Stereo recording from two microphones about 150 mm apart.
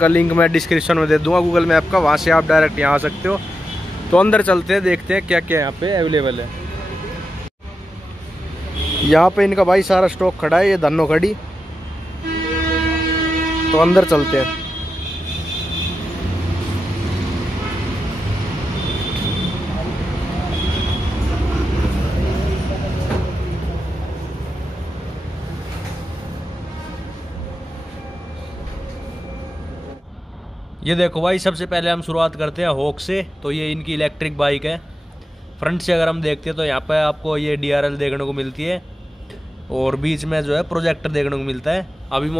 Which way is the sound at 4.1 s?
10° left (ahead or behind).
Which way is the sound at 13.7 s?
5° left (ahead or behind).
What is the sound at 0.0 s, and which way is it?
Speech, 10° left (ahead or behind).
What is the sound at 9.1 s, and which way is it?
Speech, centre (ahead or behind).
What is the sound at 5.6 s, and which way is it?
Speech, 25° right (ahead or behind).